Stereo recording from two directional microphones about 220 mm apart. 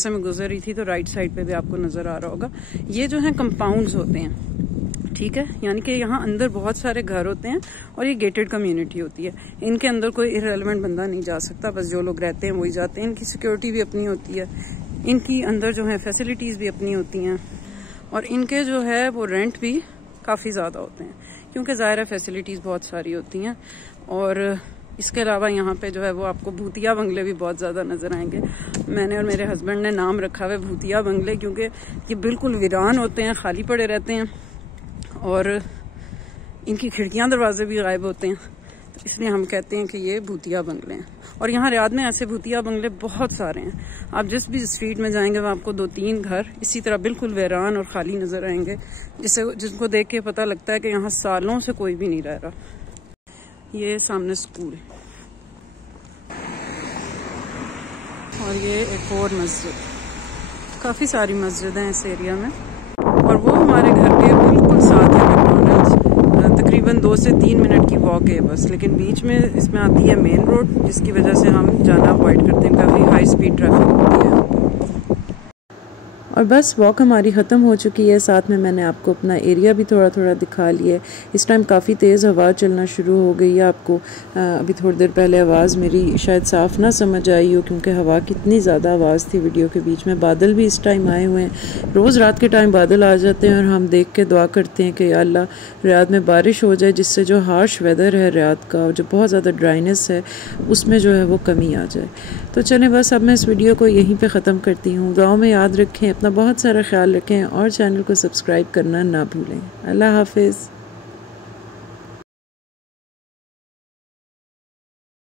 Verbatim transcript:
मैं गुजर रही थी तो राइट साइड पे भी आपको नजर आ रहा होगा, ये जो है कंपाउंड्स होते हैं, ठीक है, यानी कि यहाँ अंदर बहुत सारे घर होते हैं और ये गेटेड कम्युनिटी होती है। इनके अंदर कोई इररेलेवेंट बंदा नहीं जा सकता, बस जो लोग रहते हैं वही जाते हैं। इनकी सिक्योरिटी भी अपनी होती है, इनकी अंदर जो है फैसिलिटीज भी अपनी होती हैं और इनके जो है वो रेंट भी काफी ज्यादा होते हैं क्योंकि ज़ाहिर है फैसिलिटीज बहुत सारी होती हैं। और इसके अलावा यहाँ पे जो है वो आपको भूतिया बंगले भी बहुत ज़्यादा नज़र आएंगे। मैंने और मेरे हस्बैंड ने नाम रखा हुआ है भूतिया बंगले क्योंकि ये बिल्कुल वीरान होते हैं, खाली पड़े रहते हैं और इनकी खिड़कियाँ दरवाजे भी गायब होते हैं, तो इसलिए हम कहते हैं कि ये भूतिया बंगले हैं। और यहाँ रियाद में ऐसे भूतिया बंगले बहुत सारे हैं। आप जिस भी स्ट्रीट में जाएंगे वहाँ आपको दो तीन घर इसी तरह बिल्कुल वीरान और खाली नज़र आएंगे, जिससे जिनको देख के पता लगता है कि यहाँ सालों से कोई भी नहीं रह रहा। ये सामने स्कूल और ये एक और मस्जिद, काफ़ी सारी मस्जिद हैं इस एरिया में। और वो हमारे घर के बिल्कुल साथ है मैकडॉनल्ड्स, तकरीबन दो से तीन मिनट की वॉक है बस, लेकिन बीच में इसमें आती है मेन रोड जिसकी वजह से हम जाना अवॉइड करते हैं, काफ़ी हाई स्पीड ट्रैफिक होती है। और बस वॉक हमारी ख़त्म हो चुकी है, साथ में मैंने आपको अपना एरिया भी थोड़ा थोड़ा दिखा लिया है। इस टाइम काफ़ी तेज़ हवा चलना शुरू हो गई है। आपको अभी थोड़ी देर पहले आवाज़ मेरी शायद साफ़ ना समझ आई हो क्योंकि हवा कितनी ज़्यादा आवाज़ थी वीडियो के बीच में। बादल भी इस टाइम आए हुए हैं, रोज़ रात के टाइम बादल आ जाते हैं और हम देख के दुआ करते हैं कि अल्लाह रियाद में बारिश हो जाए, जिससे जो हार्श वेदर है रियाद का, जो बहुत ज़्यादा ड्राइनेस है, उसमें जो है वो कमी आ जाए। तो चलें बस अब मैं इस वीडियो को यहीं पे ख़त्म करती हूँ। दुआओं में याद रखें, अपना बहुत सारा ख्याल रखें और चैनल को सब्सक्राइब करना ना भूलें। अल्लाह हाफिज़।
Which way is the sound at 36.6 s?
5° right (ahead or behind).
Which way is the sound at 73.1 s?
5° right (ahead or behind).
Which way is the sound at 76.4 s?
40° left (ahead or behind).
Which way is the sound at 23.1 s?
5° right (ahead or behind).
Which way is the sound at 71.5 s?
5° right (ahead or behind).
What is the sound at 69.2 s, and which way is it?
Speech, 5° right (ahead or behind).